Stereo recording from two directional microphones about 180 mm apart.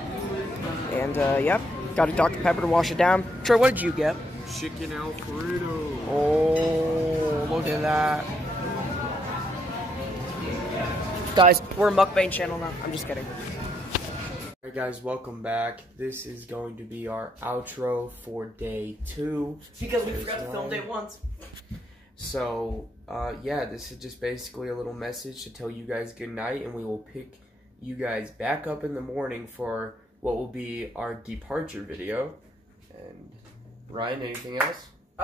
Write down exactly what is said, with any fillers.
And, uh, yep, got a Doctor Pepper to wash it down. Troy, what did you get? Chicken Alfredo. Oh, look at that. Guys, we're a mukbang channel now. I'm just kidding. Alright guys, welcome back. This is going to be our outro for day two. Because we forgot to film day once. So, uh, yeah, this is just basically a little message to tell you guys good night, and we will pick you guys back up in the morning for what will be our departure video. And Ryan, anything else?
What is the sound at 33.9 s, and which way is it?
Speech, 25° right (ahead or behind).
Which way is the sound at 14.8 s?
5° right (ahead or behind).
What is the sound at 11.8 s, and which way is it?
Speech, centre (ahead or behind).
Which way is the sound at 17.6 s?
10° right (ahead or behind).